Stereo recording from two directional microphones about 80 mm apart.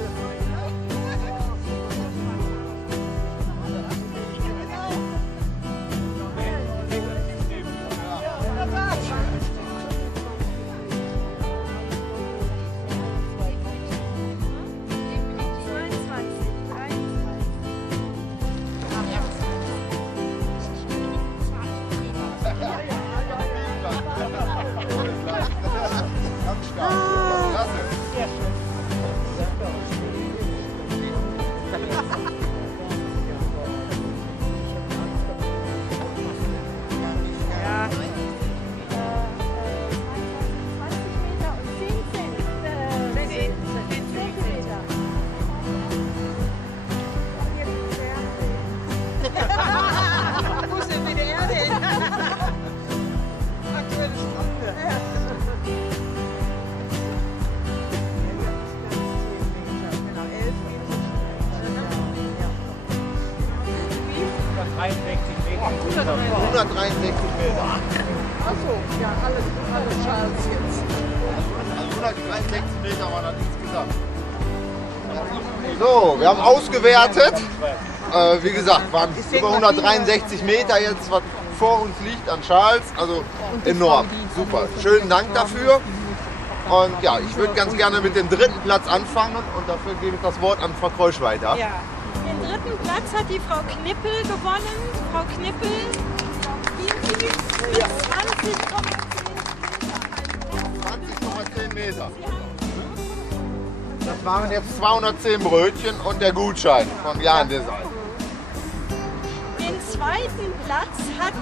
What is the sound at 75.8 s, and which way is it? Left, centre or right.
Speech, centre.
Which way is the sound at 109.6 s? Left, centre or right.
Centre.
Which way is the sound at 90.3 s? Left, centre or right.
Centre.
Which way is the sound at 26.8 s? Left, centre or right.
Right.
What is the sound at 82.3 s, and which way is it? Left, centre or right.
Speech, centre.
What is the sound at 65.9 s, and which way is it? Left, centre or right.
Music, left.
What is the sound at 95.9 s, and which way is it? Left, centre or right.
Music, right.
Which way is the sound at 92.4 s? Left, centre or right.
Centre.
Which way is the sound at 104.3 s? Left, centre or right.
Centre.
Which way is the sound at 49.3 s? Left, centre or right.
Left.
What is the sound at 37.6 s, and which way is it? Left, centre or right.
Music, centre.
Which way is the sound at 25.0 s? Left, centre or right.
Right.